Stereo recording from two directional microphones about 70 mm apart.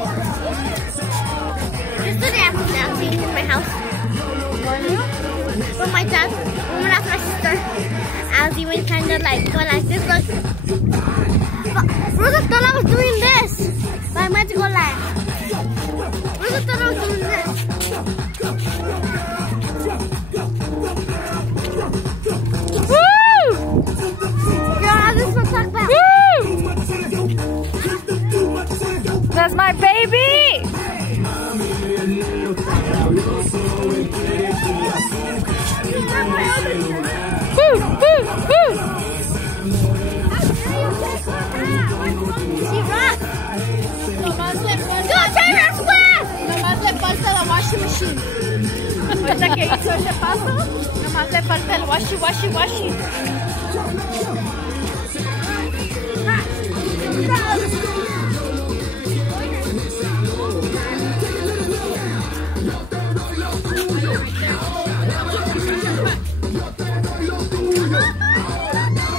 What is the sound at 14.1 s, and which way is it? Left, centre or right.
Music, right.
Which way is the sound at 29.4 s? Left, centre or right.
Left.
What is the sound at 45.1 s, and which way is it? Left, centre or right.
Music, centre.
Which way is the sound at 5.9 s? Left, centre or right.
Centre.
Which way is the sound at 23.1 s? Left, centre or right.
Left.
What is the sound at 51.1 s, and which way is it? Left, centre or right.
Speech, left.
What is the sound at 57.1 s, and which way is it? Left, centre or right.
Speech, centre.